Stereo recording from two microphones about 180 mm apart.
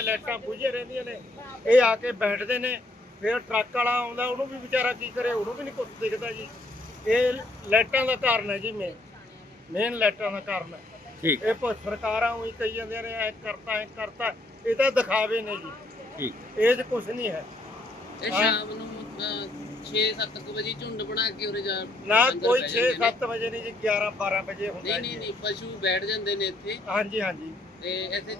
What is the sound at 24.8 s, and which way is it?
Speech, 70° left (ahead or behind).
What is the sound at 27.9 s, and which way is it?
Speech, 70° left (ahead or behind).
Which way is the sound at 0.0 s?
10° right (ahead or behind).